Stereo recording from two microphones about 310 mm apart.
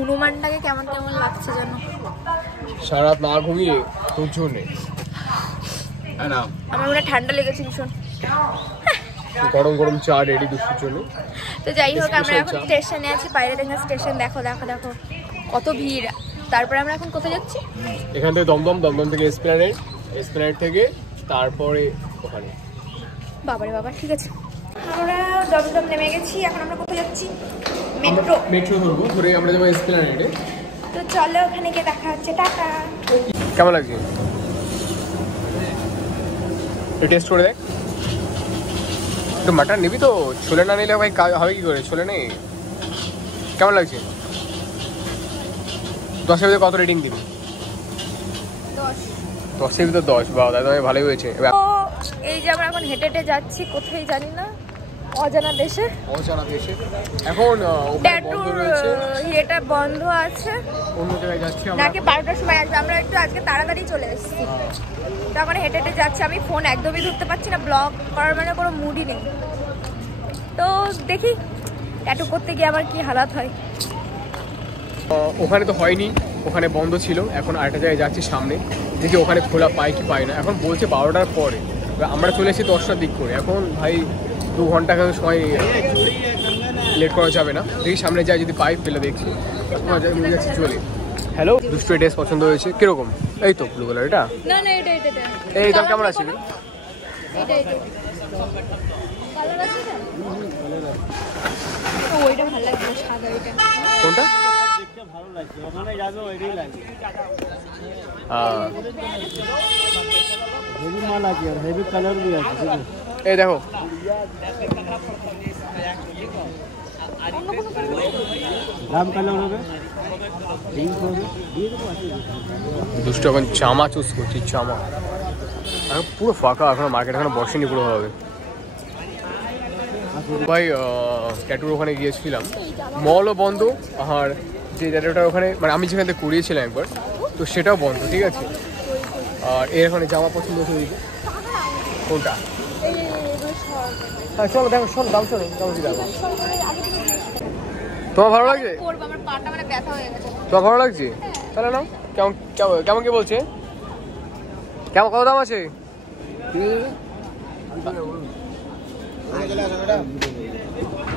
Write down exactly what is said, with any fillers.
হনুমানটাকে কেমন কেমন লাগছে জানো? সারা রাত না ঘুমিয়ে সহ্য নেই। আমার মনে ঠান্ডা লেগেছে ভীষণ। গরম গরম চা রেডি দুপুর জন্য। তো যাই হোক আমরা এখন স্টেশনে আছি, পায়রাডাঙ্গা স্টেশন। দেখো দেখো দেখো কত ভিড়। তারপরে আমরা এখন কোথায় যাচ্ছি? এখান থেকে দমদম, দমদম থেকে এসপ্ল্যানেড, এসপ্ল্যানেড থেকে তারপরে ওখানে। বাবারে বাবা, ঠিক আছে। আমরা দমদম নেমে গেছি, এখন আমরা কোথায় যাচ্ছি? মেট্রো। মেট্রো ধরবো, ধরে আমরা যাবো এসপ্ল্যানেডে। তো চলো ওখানে গিয়ে দেখা হচ্ছে। টাটা। কেমন লাগছে? টেস্ট করে দেখ। একটু মাটন নিবি তো? ছোলে না নিলে ভাই হবে কি করে? ছোলে নেই। কেমন লাগছে? দশের ভিতরে কত রেটিং দিবি? দশের ভিতরে দশ। বা দাদা ভালোই হয়েছে। এই যে আমরা এখন হেঁটে হেঁটে যাচ্ছি কোথায় জানি না, অজানা দেশে। অজানা দেশে এখন ট্যাটুর এটা বন্ধ আছে, অন্য জায়গায় যাচ্ছি আমরা। নাকি বারোটার সময় আসবে। আমরা একটু আজকে তাড়াতাড়ি চলে এসেছি, তারপরে হেঁটে হেঁটে যাচ্ছি। আমি ফোন একদমই ধরতে পারছি না, ব্লগ করার মানে কোনো মুডই নেই। তো দেখি ট্যাটু করতে গিয়ে আমার কি হালাত হয়। ওখানে তো হয়নি, ওখানে বন্ধ ছিল। এখন আরেকটা জায়গায় যাচ্ছি সামনে, দেখি ওখানে খোলা পাই কি পাই না। এখন বলছে বারোটার পরে, আমরা চলে এসেছি দশটার দিক করে। এখন ভাই দু ঘন্টা কেন সময় লেট করা যাবে না। দেখি সামনে যাই, যদি পাই পেলে দেখছি। যাচ্ছি চলে। হ্যালো, দুটো ড্রেস পছন্দ হয়েছে। কিরকম? এই তো ব্লু কালার। এটা না না, এটা এটা এই দাম কেমন আছে? এটা এটা কালার আছে না? ও ওইটা ভালো লাগছে, সাদা। এটা কোনটা? দেখতে ভালো লাগছে, ওখানে যাবে ওইটাই লাগবে। হ্যাঁ, হেভি মাল আছে আর হেভি কালার भी আছে। এই দেখো, দাম কালার হবে, পিঙ্ক হবে, দিয়ে দেবো। দুটো এখন জামা চুজ করছি। জামা এখন পুরো ফাঁকা, এখন মার্কেট এখন বসেনি পুরো হবে। ভাই ট্যাটুর ওখানে গিয়েছিলাম, মলও বন্ধ, আর যে ট্যাটুটার ওখানে মানে আমি যেখান থেকে করিয়েছিলাম একবার, তো সেটাও বন্ধ। ঠিক আছে, আর এর ওখানে জামা পছন্দ হয়েছে। কোনটা? হ্যাঁ চলো দেখো, শোনো দাম, শোনো কেমন কি দাম। তোমার ভালো লাগছে? তোমার ভালো লাগছে? তাহলে নাও। কেমন কেমন কি বলছে? কেমন কত দাম আছে?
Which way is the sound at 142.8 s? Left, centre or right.
Centre.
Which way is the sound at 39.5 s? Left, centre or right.
Centre.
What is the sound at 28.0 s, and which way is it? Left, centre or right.
A man's voice, left.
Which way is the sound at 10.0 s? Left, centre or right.
Centre.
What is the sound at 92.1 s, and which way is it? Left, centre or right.
Speech, centre.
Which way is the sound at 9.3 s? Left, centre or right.
Right.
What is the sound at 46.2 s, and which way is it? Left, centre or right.
Speech, centre.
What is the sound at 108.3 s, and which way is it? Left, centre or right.
Speech, centre.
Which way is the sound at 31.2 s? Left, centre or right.
Centre.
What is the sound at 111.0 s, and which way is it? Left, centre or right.
Speech, centre.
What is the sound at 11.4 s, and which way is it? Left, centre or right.
Speech, centre.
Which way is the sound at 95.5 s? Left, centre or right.
Centre.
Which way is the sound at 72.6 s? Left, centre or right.
Centre.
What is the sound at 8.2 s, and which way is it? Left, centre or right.
Dog, right.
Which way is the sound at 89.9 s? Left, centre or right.
Centre.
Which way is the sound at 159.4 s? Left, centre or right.
Right.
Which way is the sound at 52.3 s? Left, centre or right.
Centre.